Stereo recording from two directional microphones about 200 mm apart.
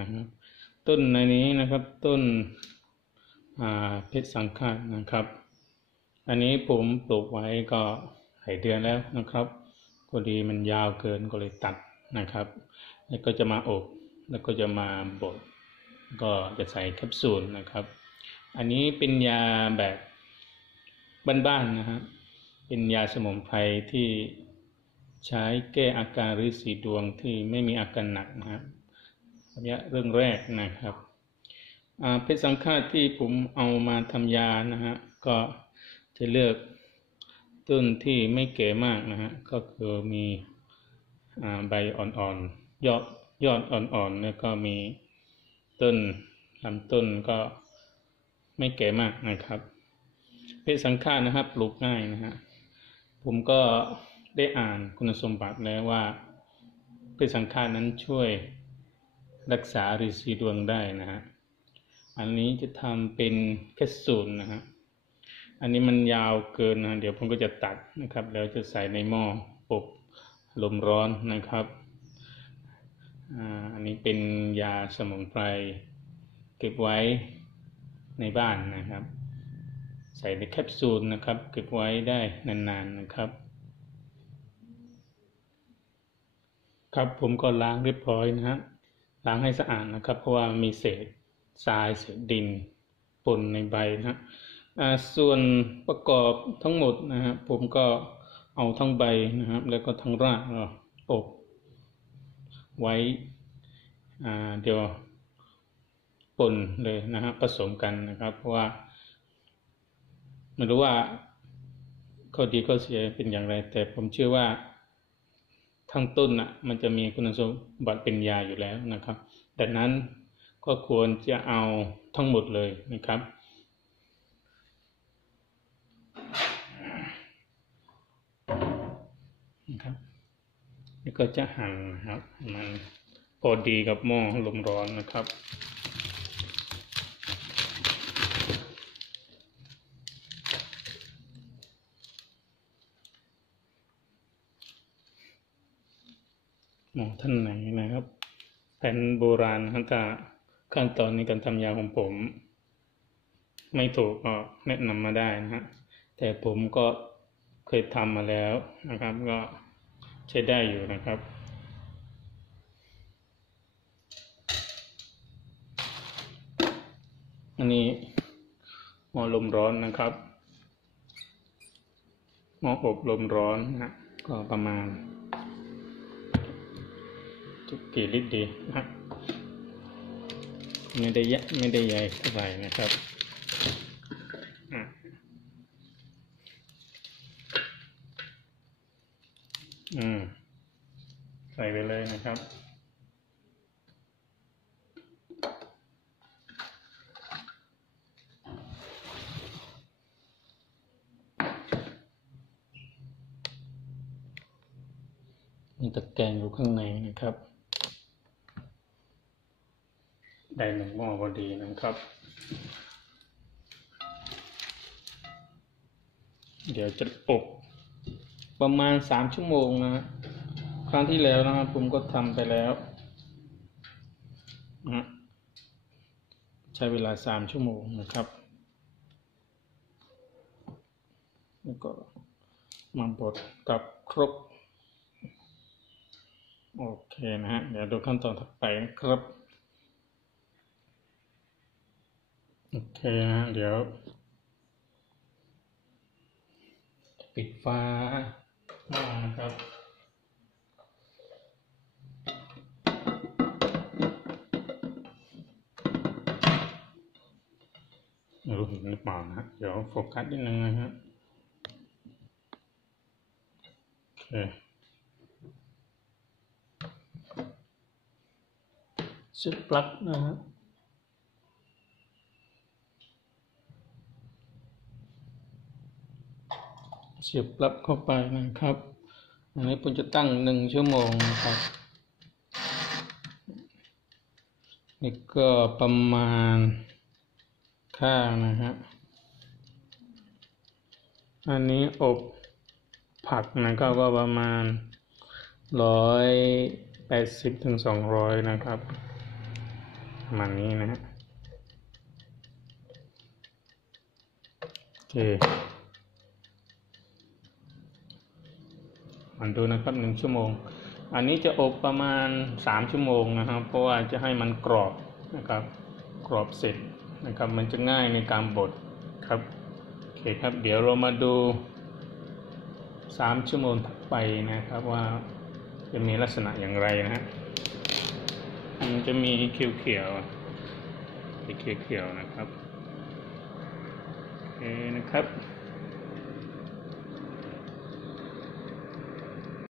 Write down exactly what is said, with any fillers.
ต้นในนี้นะครับต้นเพชรสังฆานะครับอันนี้ผมปลูกไว้ก็หลายเดือนแล้วนะครับพอดีมันยาวเกินก็เลยตัดนะครับแล้วก็จะมาอบแล้วก็จะมาบดก็จะใส่แคปซูลนะครับอันนี้เป็นยาแบบบ้านๆนะครับเป็นยาสมุนไพรที่ใช้แก้อาการฤทธิ์สีดวงที่ไม่มีอาการหนักนะครับระยะเรื่องแรกนะครับเพชรสังฆาที่ผมเอามาทำยานะฮะก็จะเลือกต้นที่ไม่แก่มากนะฮะก็คือมีใบอ่อนๆยอดยอดอ่อนๆแล้วก็มีต้นลำต้นก็ไม่แก่มากนะครับเพชรสังฆานะครับปลูกง่ายนะฮะผมก็ได้อ่านคุณสมบัติแล้วว่าเพชรสังฆานั้นช่วยรักษาฤทธิ์สีดวงได้นะฮะอันนี้จะทำเป็นแคปซูลนะฮะอันนี้มันยาวเกินนะเดี๋ยวผมก็จะตัดนะครับแล้วจะใส่ในหม้ออบลมร้อนนะครับอ่าอันนี้เป็นยาสมุนไพรเก็บไว้ในบ้านนะครับใส่ในแคปซูลนะครับเก็บไว้ได้นานๆนะครับครับผมก็ล้างเรียบร้อยนะฮะล้างให้สะอาดนะครับเพราะว่ามีเศษทรายเศษดินปนในใบนะส่วนประกอบทั้งหมดนะฮะผมก็เอาทั้งใบนะครับแล้วก็ทั้งรากอบไว้เดี๋ยวปนเลยนะฮะผสมกันนะครับเพราะว่าไม่รู้ว่าข้อดีข้อเสียเป็นอย่างไรแต่ผมเชื่อว่าทั้งต้นน่ะมันจะมีคุณสมบัติเป็นยาอยู่แล้วนะครับดังนั้นก็ควรจะเอาทั้งหมดเลยนะครับนะครับนี่ก็จะหั่นนะครับมันพอดีกับหม้อลมร้อนนะครับหมอท่านไหนนะครับแผนโบราณถ้าขั้นตอนในการทำยาของผมไม่ถูกก็แนะนำมาได้นะฮะแต่ผมก็เคยทำมาแล้วนะครับก็ใช้ได้อยู่นะครับอันนี้หม้อลมร้อนนะครับหม้ออบลมร้อนนะก็ประมาณกี่ลิตรดีนะไม่ได้ยะไม่ได้ใหญ่เท่าไหร่นะครับ อืมใส่ไปเลยนะครับมีตะแกรงอยู่ข้างในนะครับได้หนึ่งหม้อพอดีนะครับเดี๋ยวจะอบประมาณสามชั่วโมงนะครั้งที่แล้วนะครับผมก็ทำไปแล้วนะใช้เวลาสามชั่วโมงนะครับแล้วก็มาบดกับครกโอเคนะฮะเดี๋ยวดูขั้นตอนถัดไปนะครับโอเคนะเดี๋ยวปิดฝาหม้อนะครับไม่รู้เห็นหรือเปล่านะเดี๋ยวโฟกัสนิดนึงนะฮะโอเคเสียบปลั๊กนะฮะเสียบปลั๊กเข้าไปนะครับอันนี้ผมจะตั้งหนึ่งชั่วโมงนะครับนี่ก็ประมาณข้างนะฮะอันนี้อบผักนะครับก็ประมาณร้อยแปดสิบถึงสองร้อยนะครับประมาณนี้นะฮะโอเคมันดูนะครับหนึ่งชั่วโมงอันนี้จะอบประมาณสามชั่วโมงนะครับเพราะว่าจะให้มันกรอบนะครับกรอบเสร็จนะครับมันจะง่ายในการบดครับโอเคครับเดี๋ยวเรามาดูสามชั่วโมงถัดไปนะครับว่าจะมีลักษณะอย่างไรนะฮะมันจะมีเขียวๆเขียวๆนะครับโอเคนะครับ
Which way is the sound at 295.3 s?
15° left (ahead or behind).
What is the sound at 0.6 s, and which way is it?
A man's voice, 40° left (ahead or behind).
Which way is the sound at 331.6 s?
5° left (ahead or behind).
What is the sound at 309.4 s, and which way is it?
A man's voice, 15° left (ahead or behind).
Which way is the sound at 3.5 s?
30° left (ahead or behind).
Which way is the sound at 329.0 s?
10° left (ahead or behind).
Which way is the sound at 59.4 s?
35° left (ahead or behind).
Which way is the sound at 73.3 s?
30° left (ahead or behind).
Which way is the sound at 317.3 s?
20° left (ahead or behind).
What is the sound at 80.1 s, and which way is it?
Speech, 35° left (ahead or behind).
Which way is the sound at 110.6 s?
35° left (ahead or behind).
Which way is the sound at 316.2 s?
20° left (ahead or behind).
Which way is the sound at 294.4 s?
20° left (ahead or behind).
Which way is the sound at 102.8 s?
35° left (ahead or behind).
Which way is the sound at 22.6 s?
35° left (ahead or behind).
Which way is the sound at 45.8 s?
35° left (ahead or behind).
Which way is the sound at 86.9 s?
40° left (ahead or behind).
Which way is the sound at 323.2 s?
20° left (ahead or behind).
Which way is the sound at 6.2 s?
35° left (ahead or behind).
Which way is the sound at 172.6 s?
25° left (ahead or behind).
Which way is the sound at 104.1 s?
35° left (ahead or behind).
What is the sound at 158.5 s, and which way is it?
A man's voice, 45° left (ahead or behind).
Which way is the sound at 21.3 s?
35° left (ahead or behind).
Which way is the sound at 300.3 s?
15° left (ahead or behind).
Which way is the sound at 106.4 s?
35° left (ahead or behind).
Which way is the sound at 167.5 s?
30° left (ahead or behind).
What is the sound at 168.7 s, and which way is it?
A man's voice, 15° left (ahead or behind).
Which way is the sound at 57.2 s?
35° left (ahead or behind).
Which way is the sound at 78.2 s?
35° left (ahead or behind).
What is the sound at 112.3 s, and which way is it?
Speech, 35° left (ahead or behind).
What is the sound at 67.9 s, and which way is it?
Speech, 35° left (ahead or behind).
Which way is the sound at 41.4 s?
30° left (ahead or behind).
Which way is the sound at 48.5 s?
30° left (ahead or behind).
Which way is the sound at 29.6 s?
35° left (ahead or behind).